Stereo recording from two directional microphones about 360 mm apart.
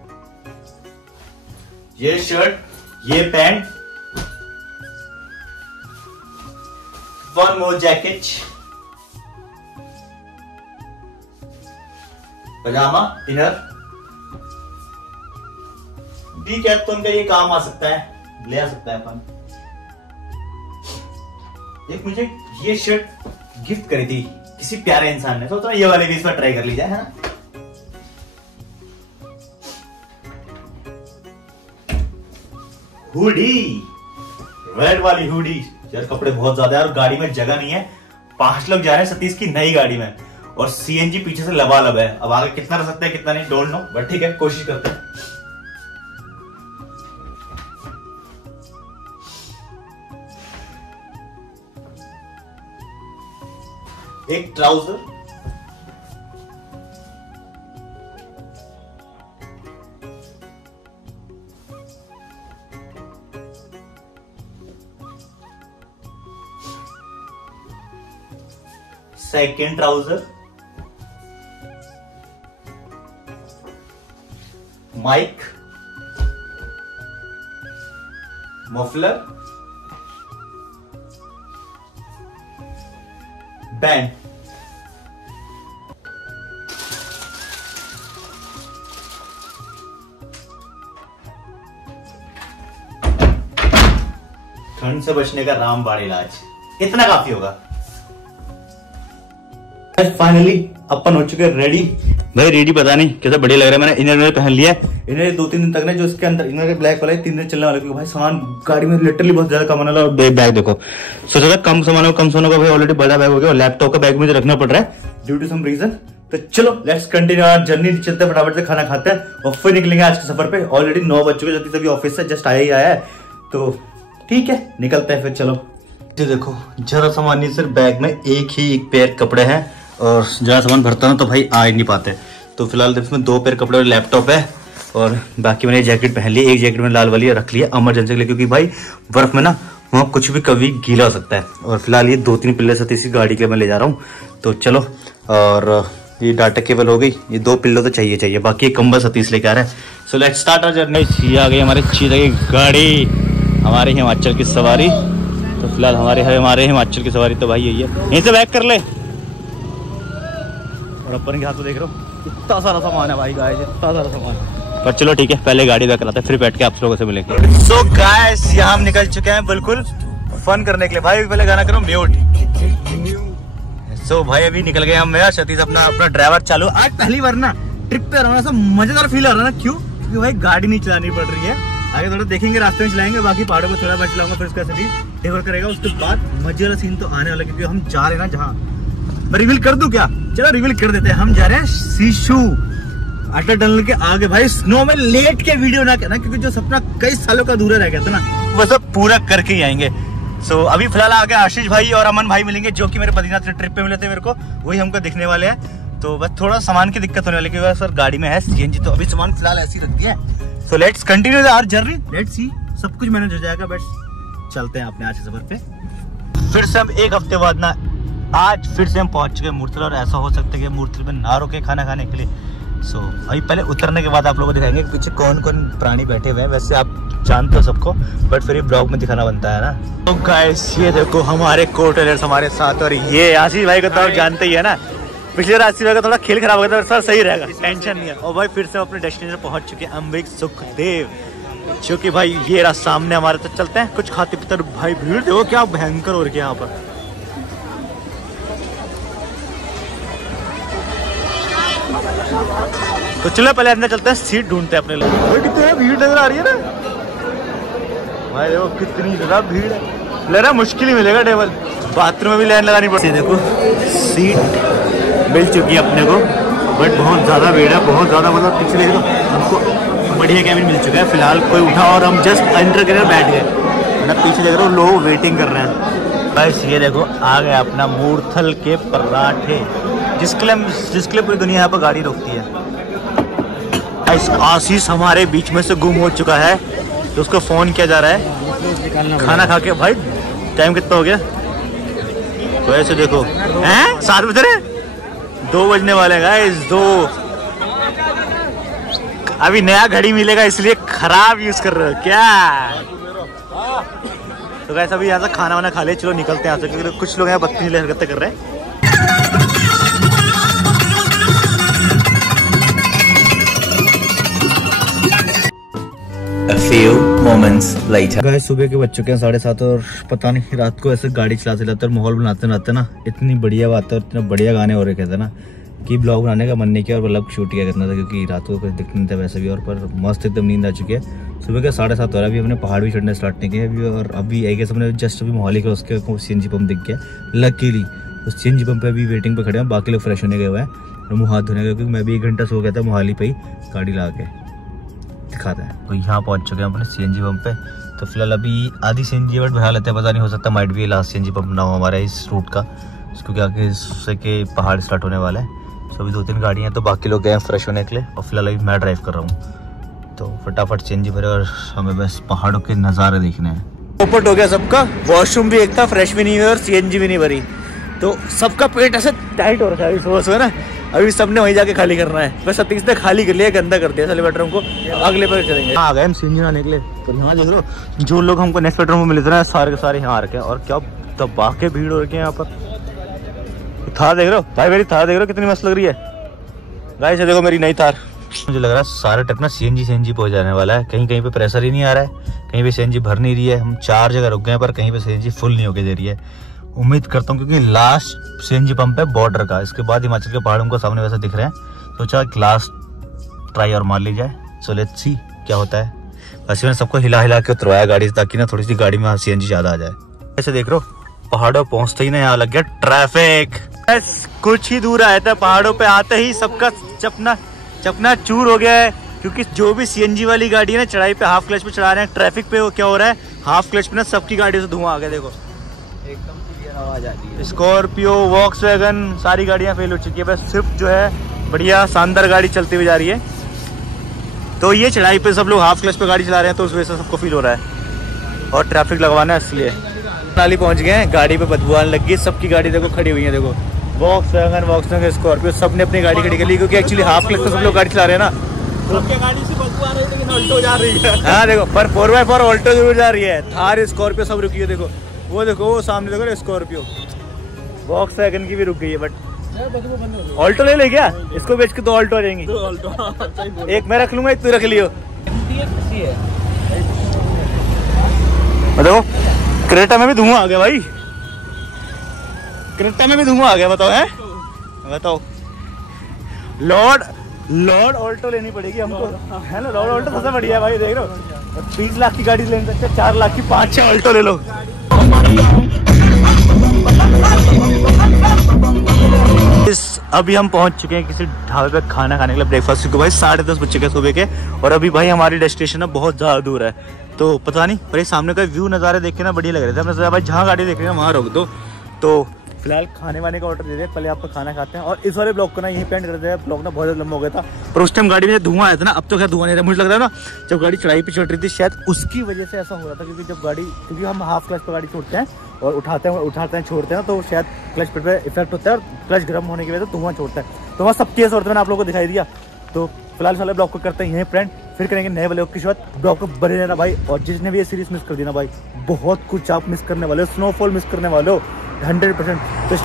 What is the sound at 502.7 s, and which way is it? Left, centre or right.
Speech, centre.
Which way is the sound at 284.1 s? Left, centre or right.
Centre.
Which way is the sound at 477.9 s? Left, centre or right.
Centre.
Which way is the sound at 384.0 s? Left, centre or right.
Centre.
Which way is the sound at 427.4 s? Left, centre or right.
Centre.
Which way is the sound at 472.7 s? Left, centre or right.
Centre.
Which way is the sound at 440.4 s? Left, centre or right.
Centre.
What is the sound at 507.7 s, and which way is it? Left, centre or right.
A man's voice, centre.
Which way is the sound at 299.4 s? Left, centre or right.
Centre.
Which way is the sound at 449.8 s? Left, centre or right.
Centre.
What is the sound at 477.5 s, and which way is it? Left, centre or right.
Speech, left.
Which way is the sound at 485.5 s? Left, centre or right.
Centre.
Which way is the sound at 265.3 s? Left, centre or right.
Centre.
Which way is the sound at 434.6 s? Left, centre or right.
Centre.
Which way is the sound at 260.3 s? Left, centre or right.
Centre.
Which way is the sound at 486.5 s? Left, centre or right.
Centre.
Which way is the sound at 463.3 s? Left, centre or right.
Centre.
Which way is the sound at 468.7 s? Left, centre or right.
Centre.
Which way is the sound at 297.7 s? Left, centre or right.
Left.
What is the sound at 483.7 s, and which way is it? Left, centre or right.
Speech, left.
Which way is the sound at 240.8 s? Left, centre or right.
Centre.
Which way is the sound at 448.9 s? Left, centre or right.
Centre.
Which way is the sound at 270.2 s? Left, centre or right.
Centre.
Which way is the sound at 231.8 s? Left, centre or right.
Centre.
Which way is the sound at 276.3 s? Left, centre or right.
Centre.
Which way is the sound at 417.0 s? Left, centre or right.
Centre.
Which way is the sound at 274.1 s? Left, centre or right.
Centre.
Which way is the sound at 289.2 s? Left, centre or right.
Centre.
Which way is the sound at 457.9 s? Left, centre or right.
Centre.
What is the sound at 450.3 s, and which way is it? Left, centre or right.
Speech, centre.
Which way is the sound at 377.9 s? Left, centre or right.
Centre.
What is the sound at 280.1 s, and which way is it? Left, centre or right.
A man's voice, centre.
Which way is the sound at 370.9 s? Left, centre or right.
Centre.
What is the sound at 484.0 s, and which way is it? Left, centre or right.
A man's voice, centre.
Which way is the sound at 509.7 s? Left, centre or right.
Centre.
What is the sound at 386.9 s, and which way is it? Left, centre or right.
Speech, centre.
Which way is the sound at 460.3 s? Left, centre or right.
Centre.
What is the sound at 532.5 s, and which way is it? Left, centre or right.
Vehicle, left.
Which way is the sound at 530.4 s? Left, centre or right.
Centre.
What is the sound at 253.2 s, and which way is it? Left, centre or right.
Speech, centre.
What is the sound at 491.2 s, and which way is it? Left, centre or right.
A man's voice, centre.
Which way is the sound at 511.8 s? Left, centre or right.
Centre.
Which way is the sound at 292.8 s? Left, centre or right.
Centre.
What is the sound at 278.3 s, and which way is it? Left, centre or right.
A man's voice, centre.